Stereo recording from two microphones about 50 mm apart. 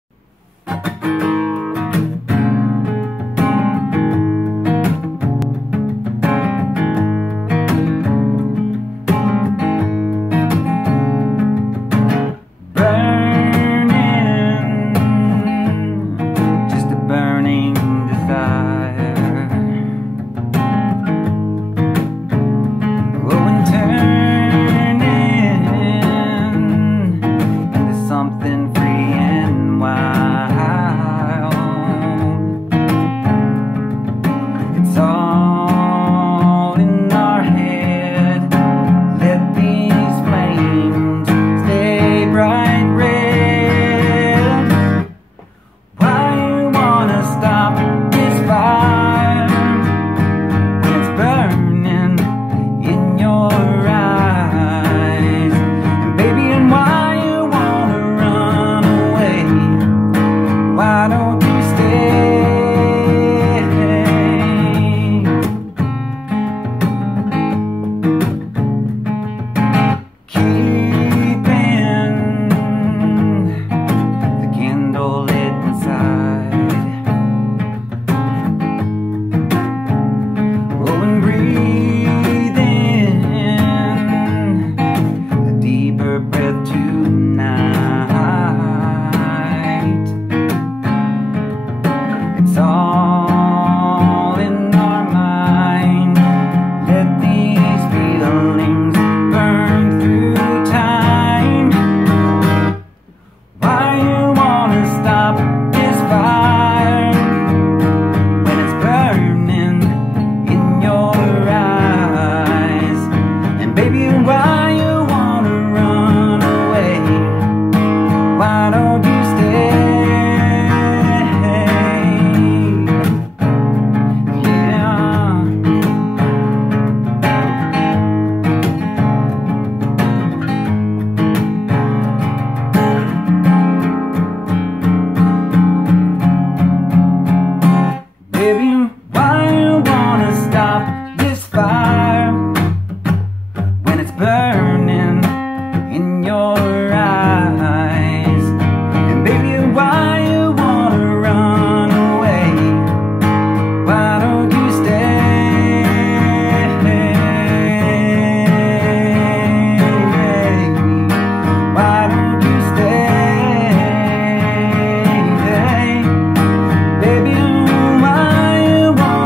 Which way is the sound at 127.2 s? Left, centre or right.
Centre.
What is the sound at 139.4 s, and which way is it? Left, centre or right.
Music, centre.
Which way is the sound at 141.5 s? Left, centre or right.
Left.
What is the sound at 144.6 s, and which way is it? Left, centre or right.
Music, centre.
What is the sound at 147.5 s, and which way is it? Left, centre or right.
Music, centre.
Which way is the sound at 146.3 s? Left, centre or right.
Left.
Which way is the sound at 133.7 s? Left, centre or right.
Centre.